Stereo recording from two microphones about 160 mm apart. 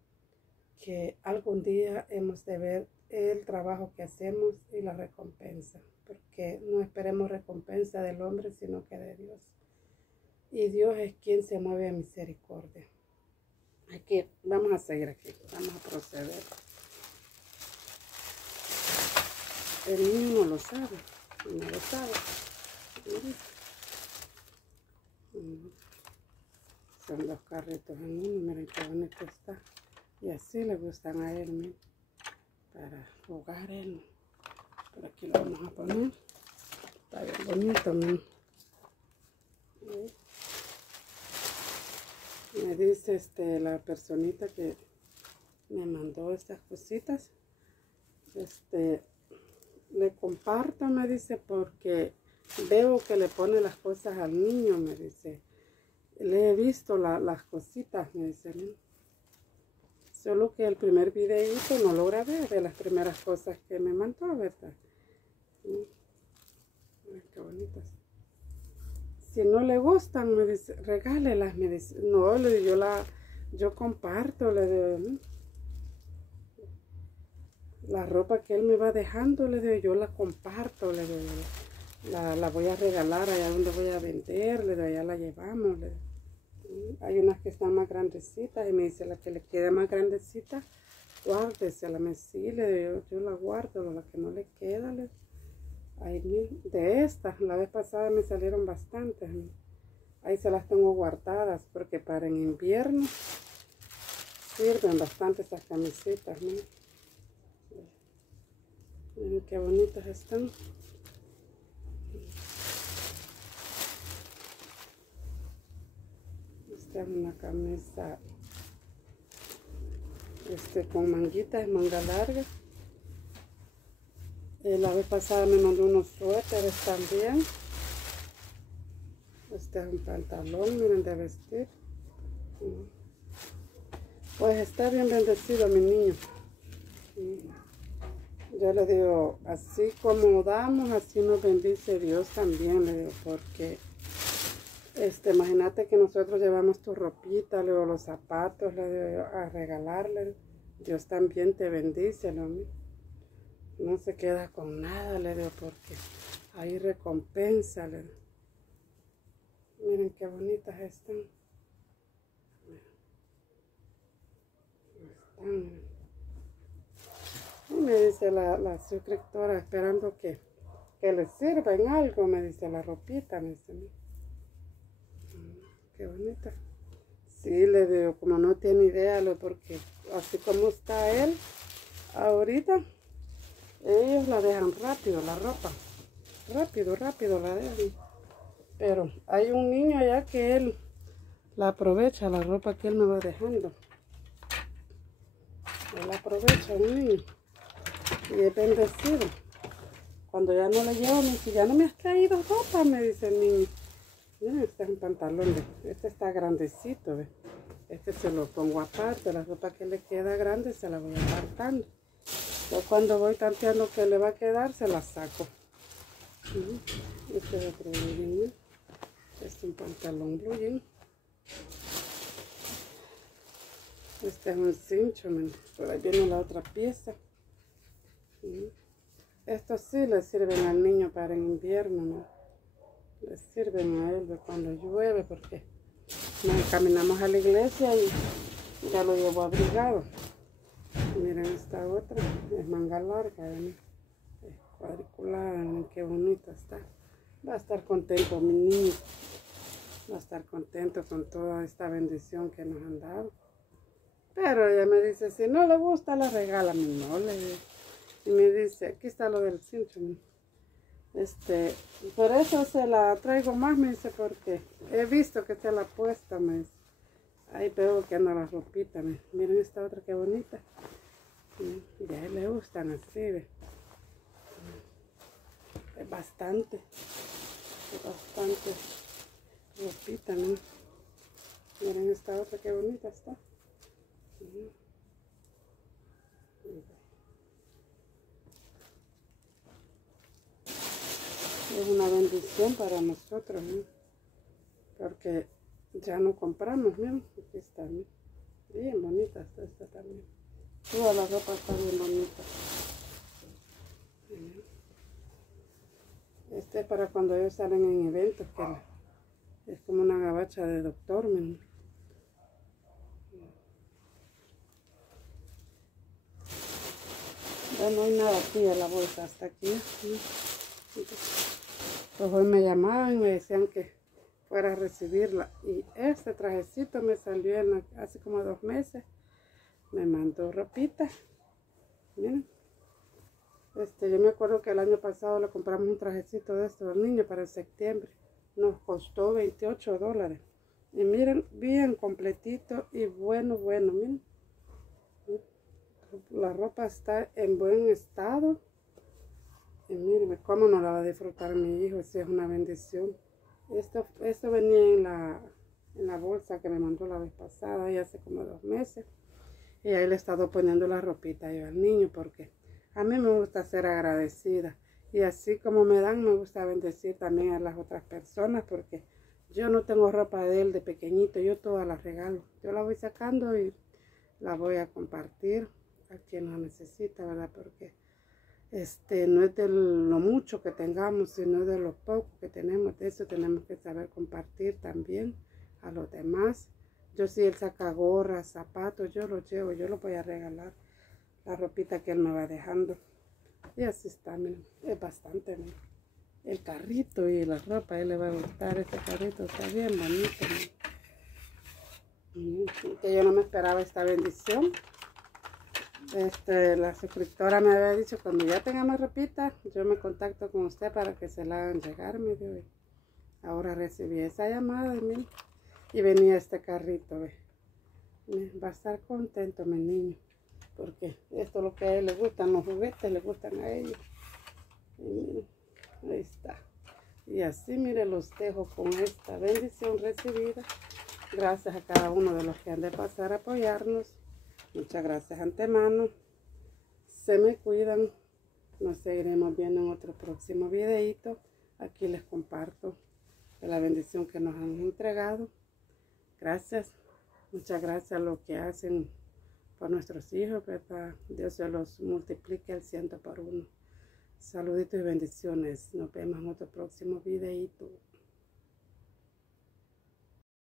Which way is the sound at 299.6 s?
5° right (ahead or behind).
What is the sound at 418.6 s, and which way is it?
Speech, 20° right (ahead or behind).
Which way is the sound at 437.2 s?
25° right (ahead or behind).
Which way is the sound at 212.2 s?
35° right (ahead or behind).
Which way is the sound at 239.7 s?
15° right (ahead or behind).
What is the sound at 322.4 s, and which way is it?
Speech, 25° right (ahead or behind).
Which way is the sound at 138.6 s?
20° right (ahead or behind).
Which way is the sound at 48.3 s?
20° right (ahead or behind).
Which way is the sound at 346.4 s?
10° right (ahead or behind).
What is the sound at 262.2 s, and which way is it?
Speech, 30° right (ahead or behind).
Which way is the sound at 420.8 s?
25° right (ahead or behind).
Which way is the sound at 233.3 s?
15° right (ahead or behind).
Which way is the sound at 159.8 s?
25° right (ahead or behind).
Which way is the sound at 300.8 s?
30° right (ahead or behind).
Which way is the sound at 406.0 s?
20° right (ahead or behind).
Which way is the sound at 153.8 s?
15° right (ahead or behind).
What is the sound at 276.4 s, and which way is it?
Speech, 25° right (ahead or behind).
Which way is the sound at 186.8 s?
25° right (ahead or behind).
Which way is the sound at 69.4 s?
25° right (ahead or behind).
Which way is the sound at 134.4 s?
25° right (ahead or behind).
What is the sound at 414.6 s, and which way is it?
Speech, 20° right (ahead or behind).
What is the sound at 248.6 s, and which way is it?
Speech, 35° right (ahead or behind).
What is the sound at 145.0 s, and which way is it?
Speech, 15° right (ahead or behind).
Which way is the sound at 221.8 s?
35° right (ahead or behind).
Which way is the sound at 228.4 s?
15° right (ahead or behind).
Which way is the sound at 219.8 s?
15° right (ahead or behind).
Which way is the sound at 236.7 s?
20° right (ahead or behind).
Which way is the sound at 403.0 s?
20° right (ahead or behind).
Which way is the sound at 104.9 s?
20° right (ahead or behind).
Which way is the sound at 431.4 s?
5° right (ahead or behind).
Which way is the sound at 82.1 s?
20° right (ahead or behind).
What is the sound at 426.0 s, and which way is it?
Speech, 15° right (ahead or behind).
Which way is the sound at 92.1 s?
20° right (ahead or behind).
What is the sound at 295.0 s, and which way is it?
Speech, 20° right (ahead or behind).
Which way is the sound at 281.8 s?
25° right (ahead or behind).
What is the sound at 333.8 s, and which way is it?
Speech, 15° right (ahead or behind).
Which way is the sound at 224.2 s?
25° right (ahead or behind).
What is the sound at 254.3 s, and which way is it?
A woman's voice, 15° right (ahead or behind).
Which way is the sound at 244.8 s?
5° right (ahead or behind).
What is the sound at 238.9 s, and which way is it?
Speech, 30° right (ahead or behind).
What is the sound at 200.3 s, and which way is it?
Speech, 25° right (ahead or behind).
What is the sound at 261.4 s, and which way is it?
A woman's voice, 15° right (ahead or behind).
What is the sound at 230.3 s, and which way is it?
Speech, 20° right (ahead or behind).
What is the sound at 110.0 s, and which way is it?
Speech, 25° right (ahead or behind).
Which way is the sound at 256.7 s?
30° right (ahead or behind).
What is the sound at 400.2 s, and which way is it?
Speech, 45° left (ahead or behind).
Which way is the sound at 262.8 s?
20° right (ahead or behind).